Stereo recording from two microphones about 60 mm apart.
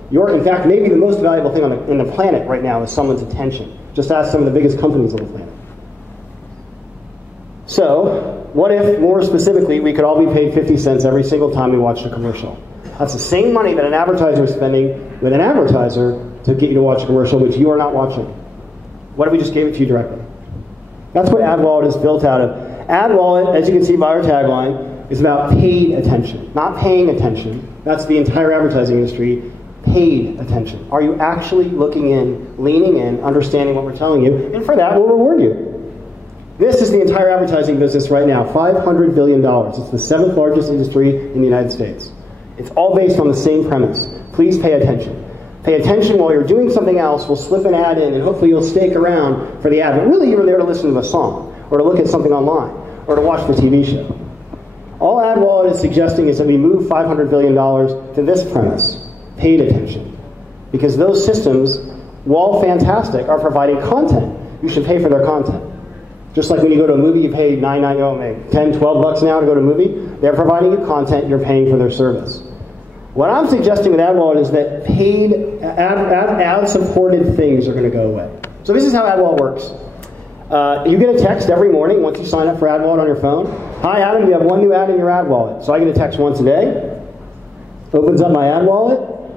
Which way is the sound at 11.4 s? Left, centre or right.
Right.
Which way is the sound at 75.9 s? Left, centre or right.
Right.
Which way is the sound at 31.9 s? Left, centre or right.
Right.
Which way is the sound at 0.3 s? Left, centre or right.
Right.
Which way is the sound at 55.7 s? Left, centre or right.
Right.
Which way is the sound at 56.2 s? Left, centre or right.
Right.